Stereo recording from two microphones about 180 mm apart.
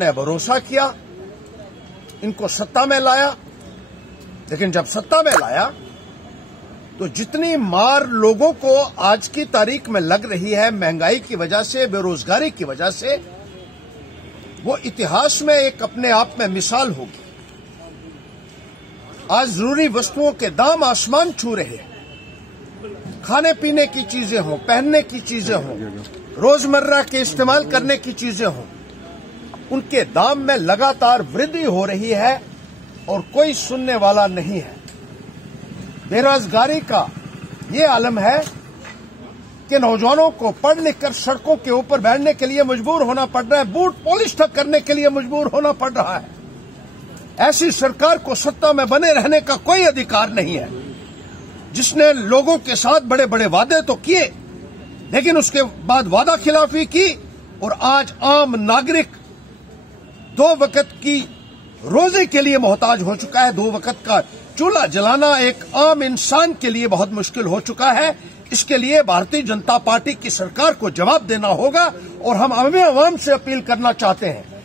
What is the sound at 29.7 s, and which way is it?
A man's voice, 15° left (ahead or behind).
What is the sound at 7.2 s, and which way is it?
Speech, 20° left (ahead or behind).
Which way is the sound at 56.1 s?
20° left (ahead or behind).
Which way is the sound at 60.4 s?
20° left (ahead or behind).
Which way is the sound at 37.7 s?
15° left (ahead or behind).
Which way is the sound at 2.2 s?
15° left (ahead or behind).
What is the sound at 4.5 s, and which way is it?
Speech, 15° left (ahead or behind).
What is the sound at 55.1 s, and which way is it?
Speech, 20° left (ahead or behind).